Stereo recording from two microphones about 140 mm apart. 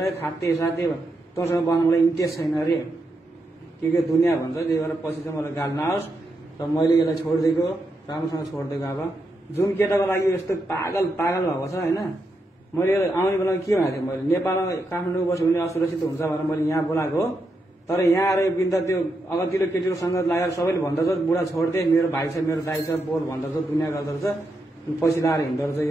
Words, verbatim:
खाते साथी तँसँग बस्न मलाई इन्ट्रेस्ट छैन अरे के के दुनियाँ भन्छ। त्यही भएर पछि चाहिँ मलाई गाली नआओस् र मैले यसलाई छोडिदिएको राम्रोसँग छोडिदिएको। अब जुन केटाको लागि यस्तो पागल पागल भएको छ होइन, मैले आउने बेलामा के भनेको थिएँ, मैले नेपालमा काठमाडौँ बस्यो भने असुरक्षित हुन्छ भनेर मैले यहाँ बोलाएको। तर यहाँ आएर बिन्दा त्यो अगतिलो केटीको सङ्गत लागेर सबैले भन्दछ बुढा छोडिदिए, मेरो भाइ छ मेरो दाइ छ बोल भन्दछ, दुनियाँ गर्दछ, पछि लाएर हिँड्दो रहेछ।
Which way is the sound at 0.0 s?
20° left (ahead or behind).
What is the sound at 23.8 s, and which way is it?
A man's voice, 20° left (ahead or behind).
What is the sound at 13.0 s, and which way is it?
A man's voice, 20° left (ahead or behind).